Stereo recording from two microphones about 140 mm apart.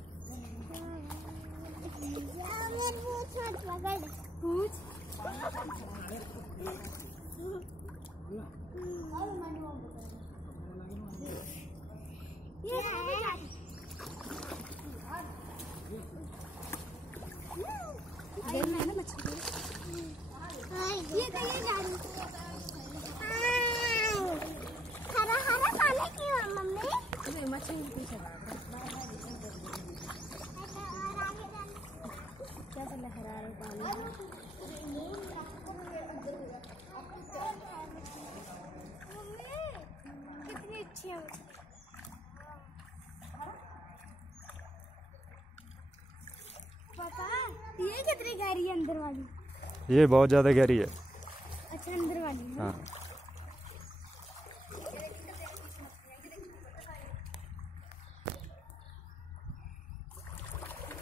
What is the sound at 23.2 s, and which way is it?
Cat, 10° left (ahead or behind).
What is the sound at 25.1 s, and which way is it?
Dog, 10° left (ahead or behind).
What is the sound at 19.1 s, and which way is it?
Splash, 5° left (ahead or behind).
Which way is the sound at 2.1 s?
35° right (ahead or behind).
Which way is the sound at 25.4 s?
20° left (ahead or behind).